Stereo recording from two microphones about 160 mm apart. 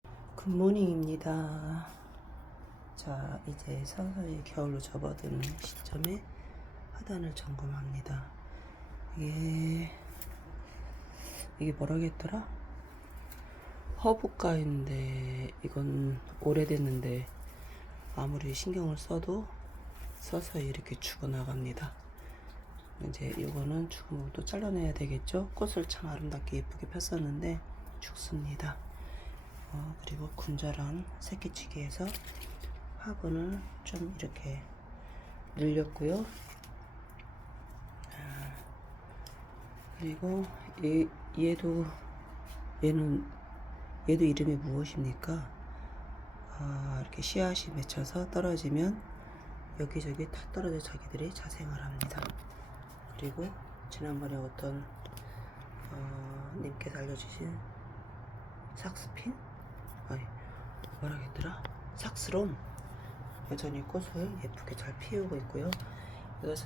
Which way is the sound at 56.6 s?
10° right (ahead or behind).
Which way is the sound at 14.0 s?
5° right (ahead or behind).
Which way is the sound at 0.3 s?
5° right (ahead or behind).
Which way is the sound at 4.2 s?
5° right (ahead or behind).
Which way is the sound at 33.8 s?
5° right (ahead or behind).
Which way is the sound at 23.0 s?
Centre (ahead or behind).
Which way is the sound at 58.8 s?
10° right (ahead or behind).